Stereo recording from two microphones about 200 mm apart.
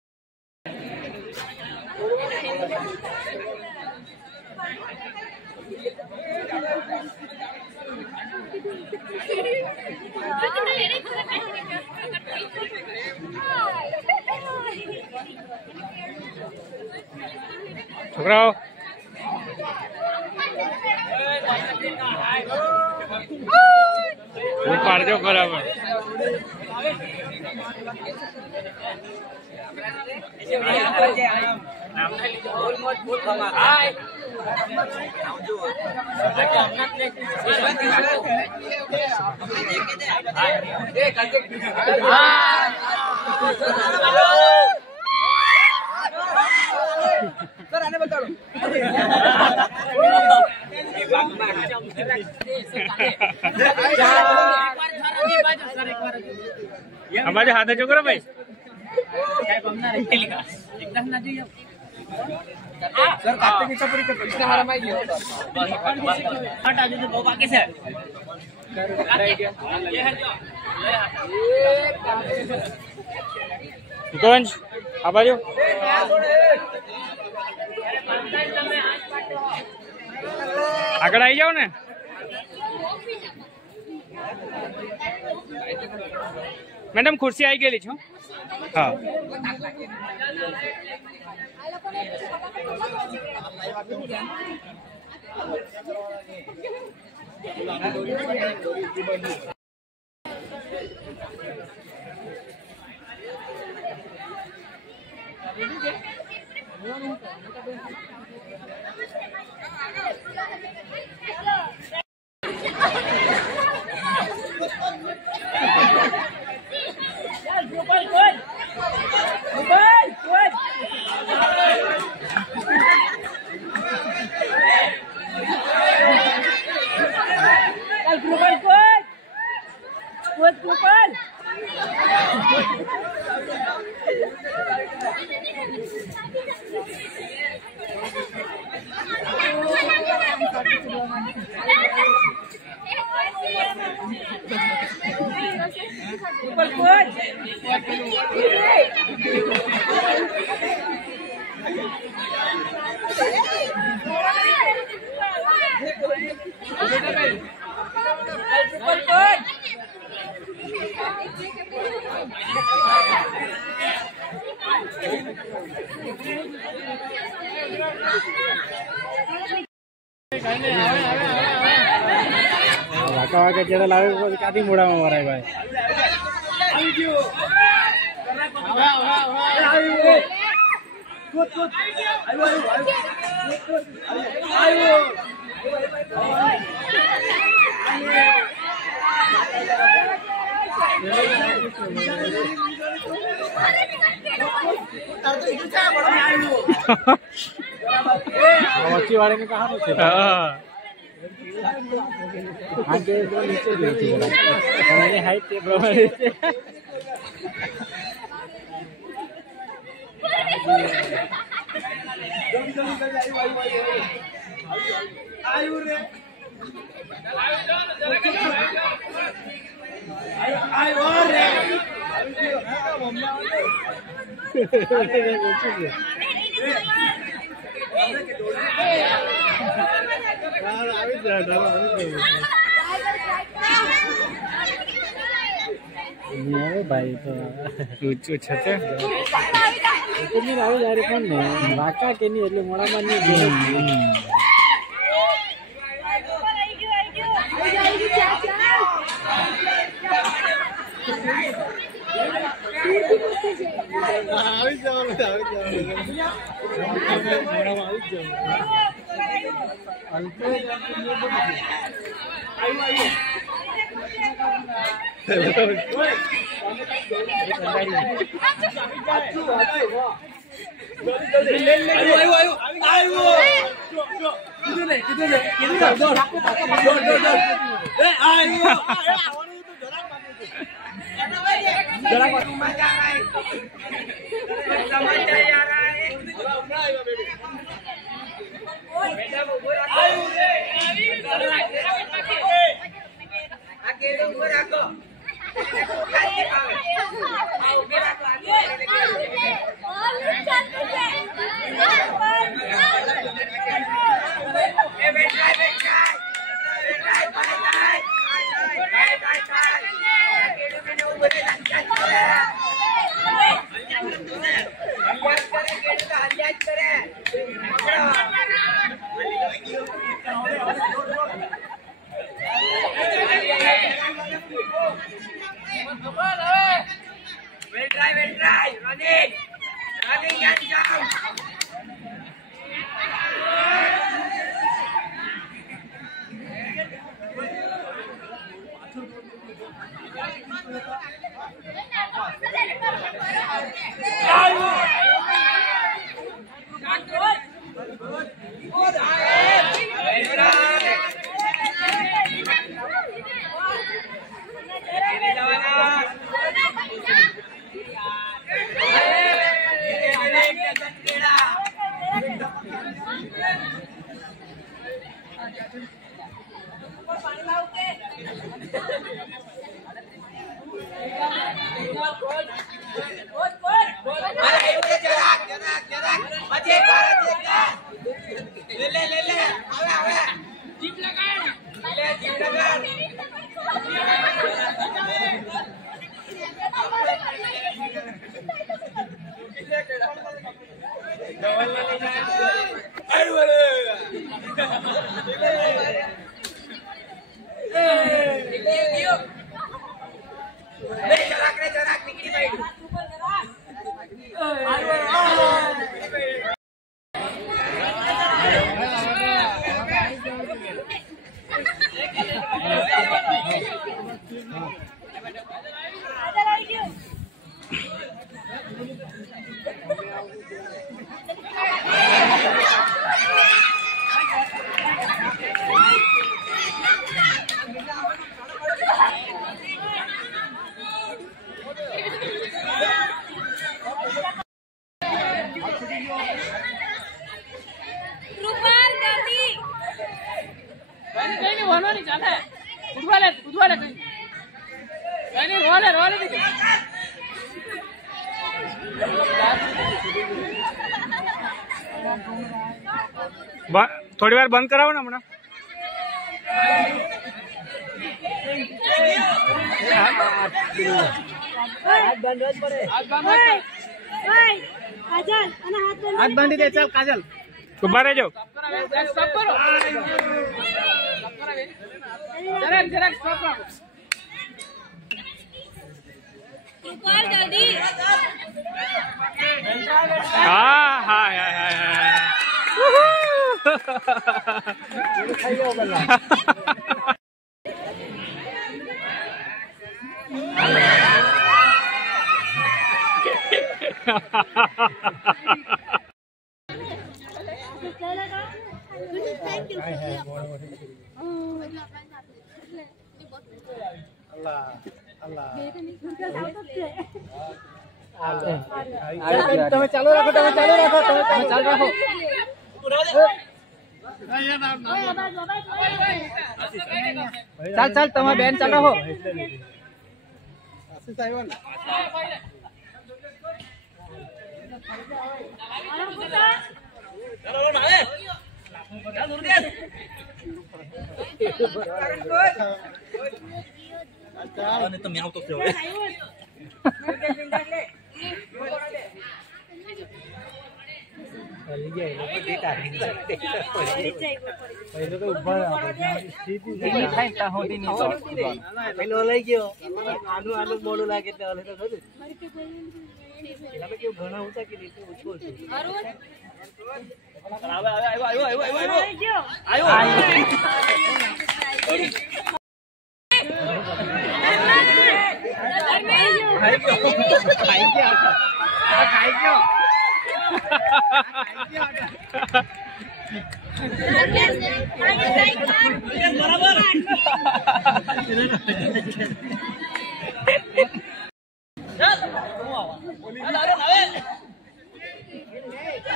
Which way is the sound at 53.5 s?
40° right (ahead or behind).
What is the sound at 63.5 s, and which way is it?
Speech, 5° right (ahead or behind).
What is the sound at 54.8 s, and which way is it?
Chatter, 50° right (ahead or behind).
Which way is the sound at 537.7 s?
50° left (ahead or behind).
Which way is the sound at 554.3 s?
40° left (ahead or behind).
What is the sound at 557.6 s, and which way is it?
Speech, 60° left (ahead or behind).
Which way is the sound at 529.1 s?
55° left (ahead or behind).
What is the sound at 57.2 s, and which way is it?
A man's voice, centre (ahead or behind).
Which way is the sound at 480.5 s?
Centre (ahead or behind).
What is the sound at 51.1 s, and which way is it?
Chatter, 40° left (ahead or behind).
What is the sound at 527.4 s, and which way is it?
Speech, 60° left (ahead or behind).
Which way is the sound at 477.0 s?
40° left (ahead or behind).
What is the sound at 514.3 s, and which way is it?
A man's voice, 50° left (ahead or behind).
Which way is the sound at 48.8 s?
10° right (ahead or behind).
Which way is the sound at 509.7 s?
20° left (ahead or behind).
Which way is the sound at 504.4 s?
50° left (ahead or behind).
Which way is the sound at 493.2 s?
5° left (ahead or behind).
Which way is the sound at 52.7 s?
Centre (ahead or behind).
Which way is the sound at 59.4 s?
55° right (ahead or behind).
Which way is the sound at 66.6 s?
45° right (ahead or behind).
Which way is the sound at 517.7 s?
20° left (ahead or behind).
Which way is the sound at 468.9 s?
65° left (ahead or behind).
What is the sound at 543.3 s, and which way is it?
Speech, 55° left (ahead or behind).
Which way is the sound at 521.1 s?
65° left (ahead or behind).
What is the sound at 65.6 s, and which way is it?
A man's voice, 10° left (ahead or behind).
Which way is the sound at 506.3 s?
10° left (ahead or behind).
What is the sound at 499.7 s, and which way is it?
Chatter, 20° left (ahead or behind).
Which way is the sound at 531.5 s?
45° left (ahead or behind).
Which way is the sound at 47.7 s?
10° right (ahead or behind).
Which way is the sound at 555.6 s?
60° left (ahead or behind).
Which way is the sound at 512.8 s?
35° left (ahead or behind).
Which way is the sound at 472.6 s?
60° left (ahead or behind).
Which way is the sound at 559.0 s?
35° left (ahead or behind).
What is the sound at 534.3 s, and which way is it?
Speech, 60° left (ahead or behind).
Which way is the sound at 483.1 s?
Centre (ahead or behind).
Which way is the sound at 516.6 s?
60° left (ahead or behind).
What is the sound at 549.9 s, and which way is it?
Speech, 50° left (ahead or behind).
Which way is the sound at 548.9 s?
35° left (ahead or behind).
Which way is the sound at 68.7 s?
50° right (ahead or behind).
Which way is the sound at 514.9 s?
20° left (ahead or behind).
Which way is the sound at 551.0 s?
35° left (ahead or behind).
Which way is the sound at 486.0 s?
5° left (ahead or behind).